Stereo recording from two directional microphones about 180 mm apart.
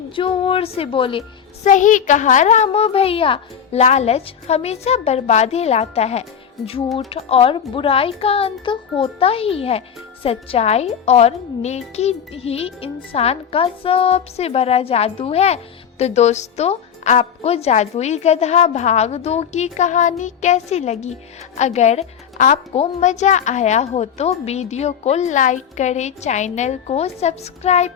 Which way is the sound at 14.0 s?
35° left (ahead or behind).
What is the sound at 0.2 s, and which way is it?
A child's voice, 30° left (ahead or behind).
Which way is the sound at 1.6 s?
45° left (ahead or behind).